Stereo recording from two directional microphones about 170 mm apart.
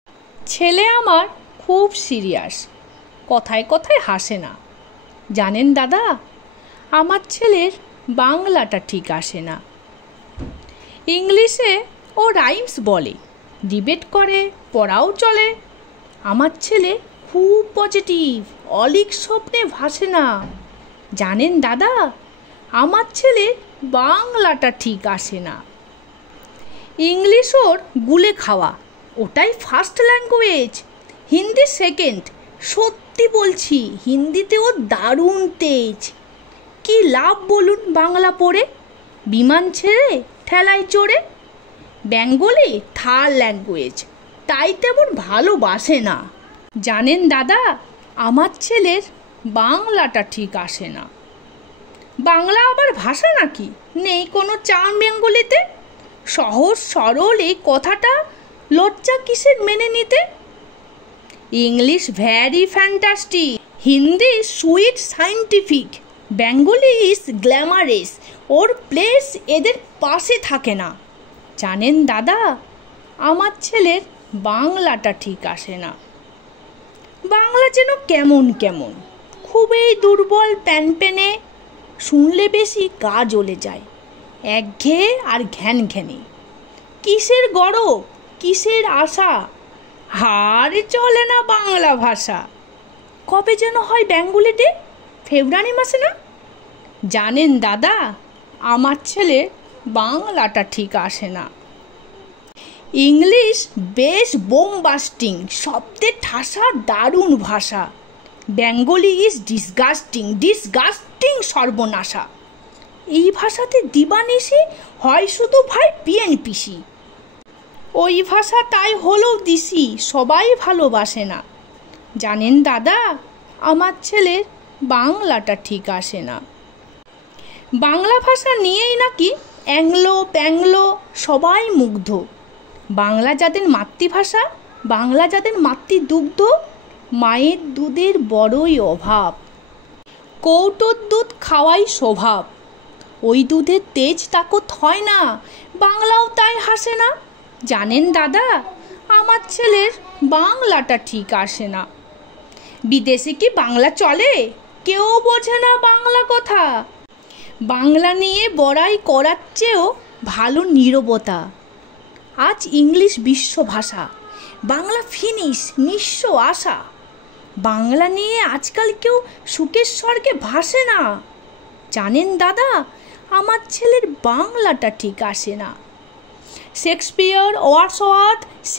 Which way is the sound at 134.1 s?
50° left (ahead or behind).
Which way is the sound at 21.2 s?
75° left (ahead or behind).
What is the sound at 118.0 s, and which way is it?
A woman's voice, 45° left (ahead or behind).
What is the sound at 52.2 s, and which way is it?
A woman's voice, 60° left (ahead or behind).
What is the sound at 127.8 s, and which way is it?
A woman's voice, 50° left (ahead or behind).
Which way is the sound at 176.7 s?
40° left (ahead or behind).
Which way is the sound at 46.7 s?
50° left (ahead or behind).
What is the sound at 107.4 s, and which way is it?
Speech, 50° left (ahead or behind).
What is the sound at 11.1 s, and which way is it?
A woman's voice, 60° left (ahead or behind).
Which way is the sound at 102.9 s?
50° left (ahead or behind).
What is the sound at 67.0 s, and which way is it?
A woman's voice, 50° left (ahead or behind).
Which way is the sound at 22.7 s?
70° left (ahead or behind).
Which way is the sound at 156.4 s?
55° left (ahead or behind).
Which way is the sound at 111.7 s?
40° left (ahead or behind).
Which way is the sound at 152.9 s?
50° left (ahead or behind).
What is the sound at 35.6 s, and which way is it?
A woman's voice, 70° left (ahead or behind).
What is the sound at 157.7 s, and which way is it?
Speech, 45° left (ahead or behind).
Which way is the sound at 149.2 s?
45° left (ahead or behind).